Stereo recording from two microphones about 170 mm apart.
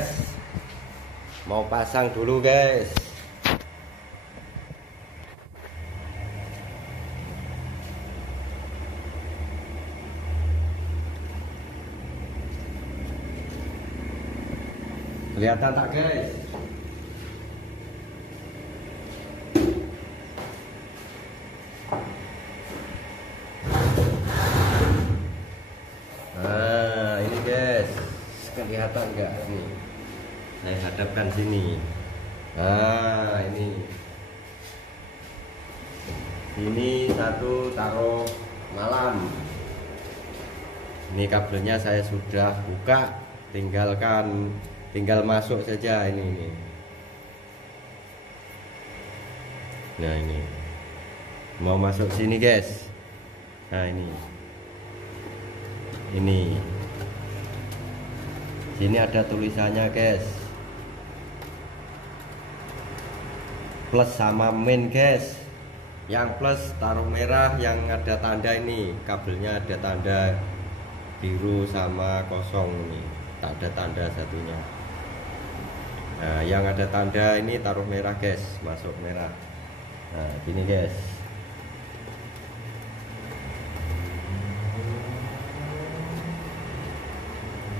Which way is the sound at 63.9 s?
45° right (ahead or behind).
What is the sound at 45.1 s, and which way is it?
A man's voice, 45° right (ahead or behind).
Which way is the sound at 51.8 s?
50° right (ahead or behind).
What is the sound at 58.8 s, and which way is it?
A man's voice, 50° right (ahead or behind).